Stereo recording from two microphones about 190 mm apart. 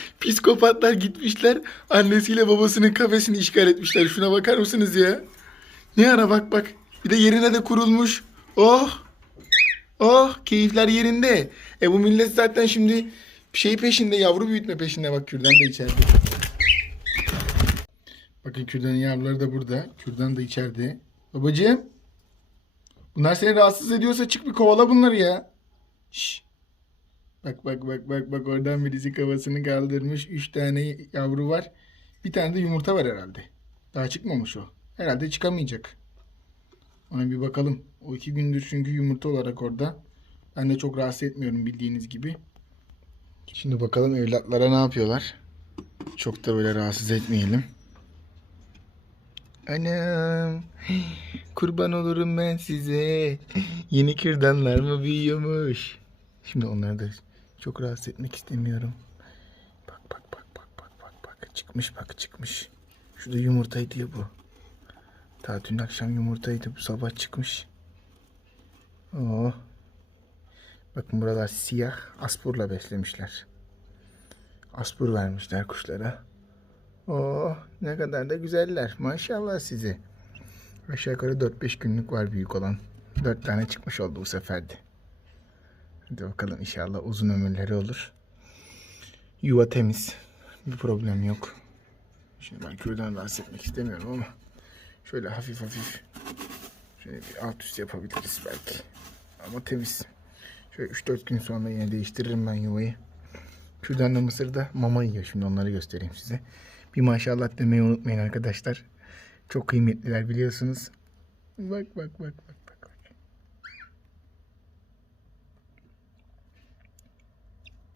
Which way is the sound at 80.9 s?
10° left (ahead or behind).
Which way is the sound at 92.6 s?
5° right (ahead or behind).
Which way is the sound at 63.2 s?
20° left (ahead or behind).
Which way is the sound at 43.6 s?
60° right (ahead or behind).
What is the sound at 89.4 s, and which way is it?
Speech, 5° right (ahead or behind).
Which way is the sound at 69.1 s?
25° left (ahead or behind).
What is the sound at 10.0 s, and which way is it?
Speech, centre (ahead or behind).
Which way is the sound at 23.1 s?
30° left (ahead or behind).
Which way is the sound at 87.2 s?
60° right (ahead or behind).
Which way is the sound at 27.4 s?
35° left (ahead or behind).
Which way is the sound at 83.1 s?
55° right (ahead or behind).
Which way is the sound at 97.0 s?
10° left (ahead or behind).